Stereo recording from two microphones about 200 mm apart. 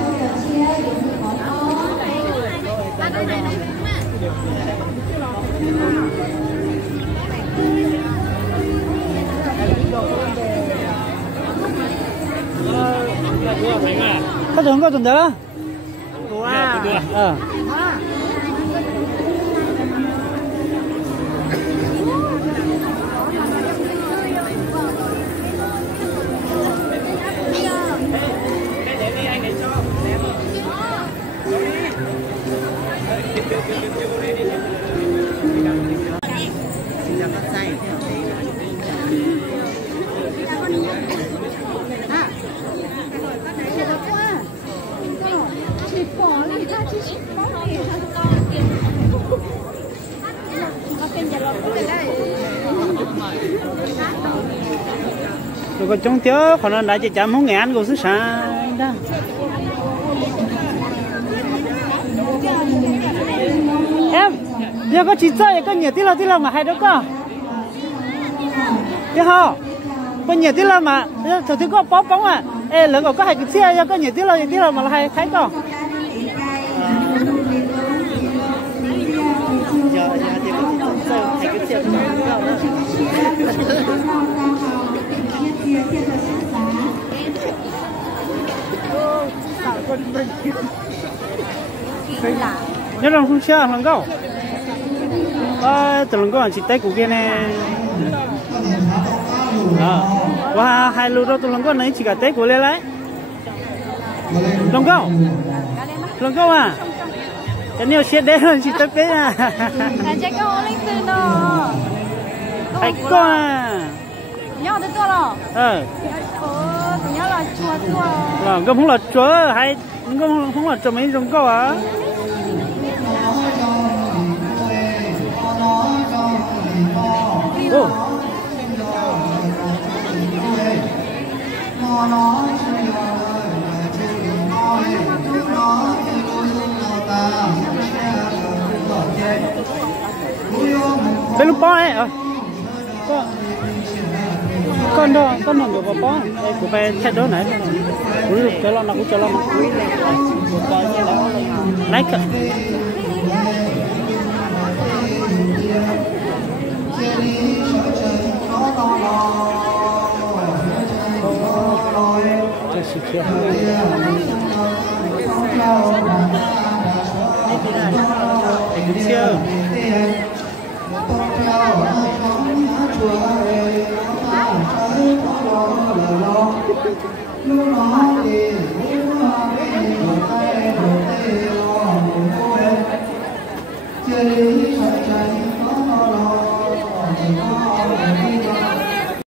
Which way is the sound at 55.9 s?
5° left (ahead or behind).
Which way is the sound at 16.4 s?
10° right (ahead or behind).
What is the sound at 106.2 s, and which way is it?
A man's voice, 10° left (ahead or behind).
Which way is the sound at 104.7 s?
10° left (ahead or behind).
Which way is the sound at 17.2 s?
30° right (ahead or behind).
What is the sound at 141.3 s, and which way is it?
Speech, 10° right (ahead or behind).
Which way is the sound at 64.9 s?
10° right (ahead or behind).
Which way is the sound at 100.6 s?
15° left (ahead or behind).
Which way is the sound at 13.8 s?
25° right (ahead or behind).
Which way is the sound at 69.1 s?
5° right (ahead or behind).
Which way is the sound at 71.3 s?
10° right (ahead or behind).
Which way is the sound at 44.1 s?
40° left (ahead or behind).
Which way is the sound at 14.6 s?
25° right (ahead or behind).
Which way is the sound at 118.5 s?
10° left (ahead or behind).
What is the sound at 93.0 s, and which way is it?
A man's voice, 10° left (ahead or behind).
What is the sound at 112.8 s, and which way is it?
A man's voice, 10° left (ahead or behind).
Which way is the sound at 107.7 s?
10° left (ahead or behind).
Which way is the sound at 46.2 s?
50° left (ahead or behind).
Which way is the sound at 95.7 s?
10° left (ahead or behind).